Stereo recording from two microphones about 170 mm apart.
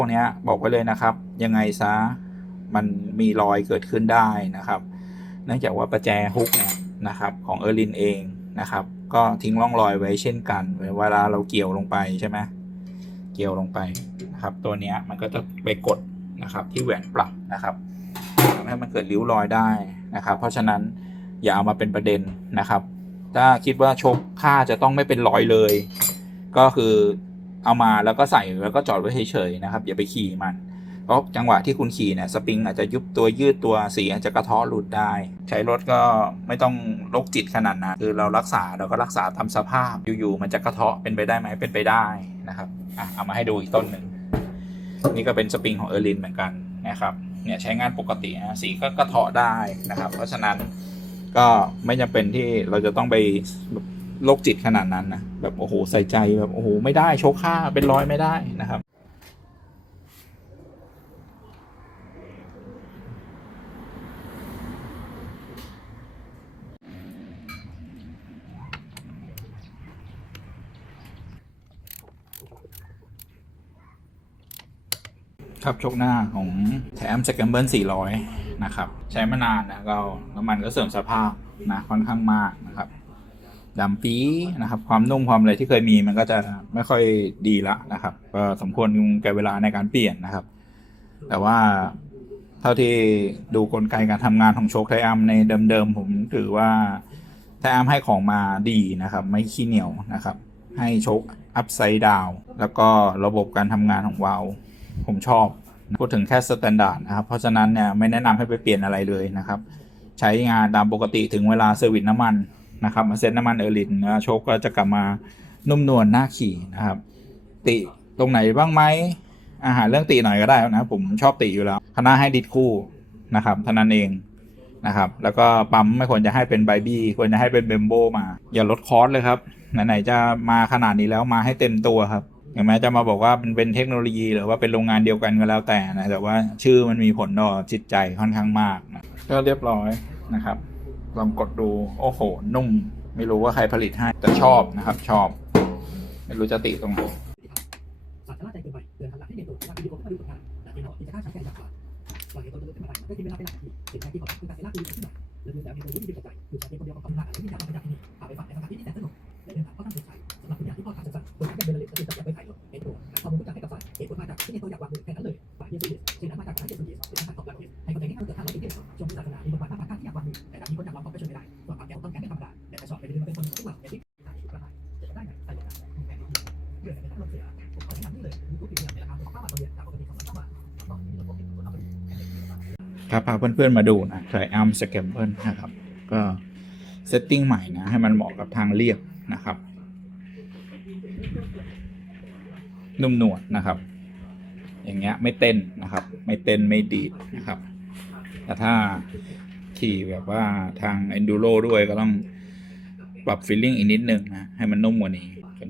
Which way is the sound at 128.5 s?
5° left (ahead or behind).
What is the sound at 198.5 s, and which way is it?
Speech, 20° right (ahead or behind).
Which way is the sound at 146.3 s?
20° left (ahead or behind).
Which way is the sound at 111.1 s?
Centre (ahead or behind).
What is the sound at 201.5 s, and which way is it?
Speech, centre (ahead or behind).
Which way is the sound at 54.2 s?
20° left (ahead or behind).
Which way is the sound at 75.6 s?
10° left (ahead or behind).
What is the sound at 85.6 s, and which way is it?
A man's voice, 20° left (ahead or behind).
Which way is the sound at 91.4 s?
20° left (ahead or behind).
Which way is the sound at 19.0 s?
Centre (ahead or behind).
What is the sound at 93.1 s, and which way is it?
Speech, 20° left (ahead or behind).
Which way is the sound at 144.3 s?
25° left (ahead or behind).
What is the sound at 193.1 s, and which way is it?
Speech, centre (ahead or behind).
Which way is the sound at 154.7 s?
Centre (ahead or behind).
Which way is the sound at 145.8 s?
Centre (ahead or behind).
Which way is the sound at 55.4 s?
30° left (ahead or behind).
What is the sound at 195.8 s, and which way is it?
Speech, centre (ahead or behind).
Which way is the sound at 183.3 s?
20° right (ahead or behind).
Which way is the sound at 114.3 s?
10° left (ahead or behind).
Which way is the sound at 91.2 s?
Centre (ahead or behind).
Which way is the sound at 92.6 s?
20° left (ahead or behind).